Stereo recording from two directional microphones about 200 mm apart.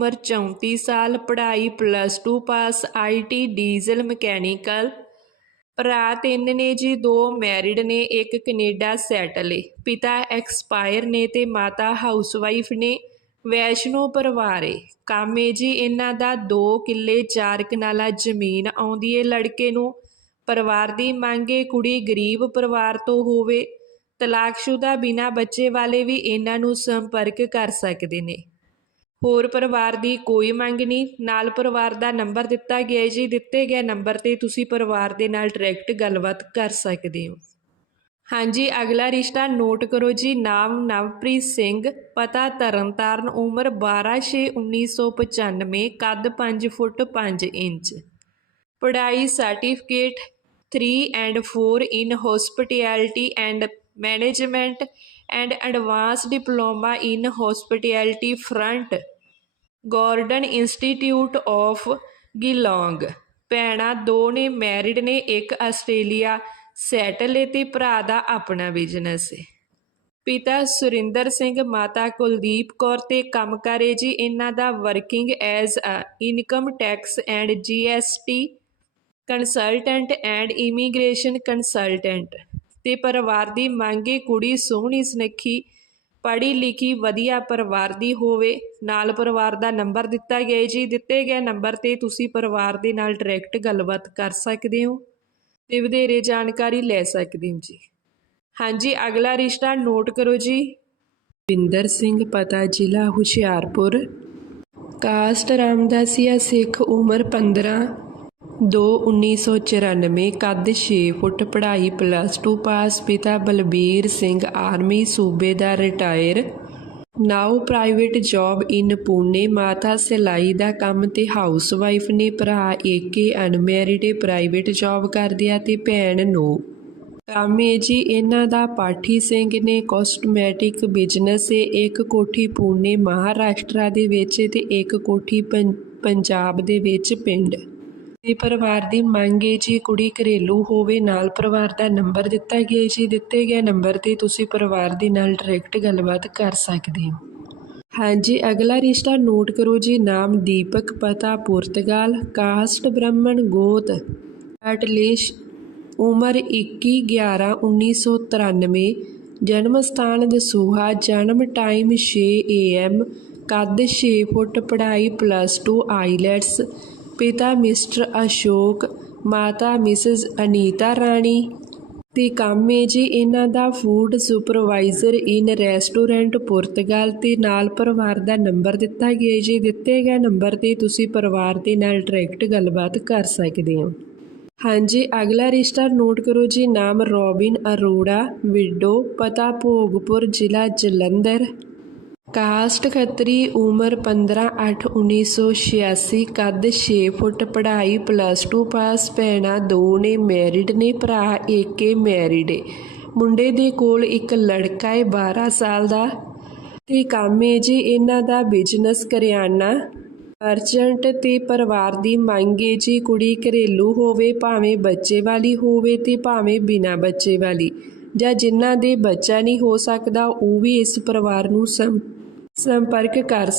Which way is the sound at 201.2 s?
45° right (ahead or behind).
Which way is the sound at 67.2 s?
45° right (ahead or behind).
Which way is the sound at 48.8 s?
50° right (ahead or behind).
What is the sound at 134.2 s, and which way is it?
Speech, 45° right (ahead or behind).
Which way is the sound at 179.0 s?
50° right (ahead or behind).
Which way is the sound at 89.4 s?
45° right (ahead or behind).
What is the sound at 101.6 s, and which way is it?
Speech, 45° right (ahead or behind).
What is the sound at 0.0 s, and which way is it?
Speech, 50° right (ahead or behind).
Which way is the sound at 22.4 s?
50° right (ahead or behind).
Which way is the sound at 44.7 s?
45° right (ahead or behind).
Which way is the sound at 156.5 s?
45° right (ahead or behind).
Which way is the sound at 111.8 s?
45° right (ahead or behind).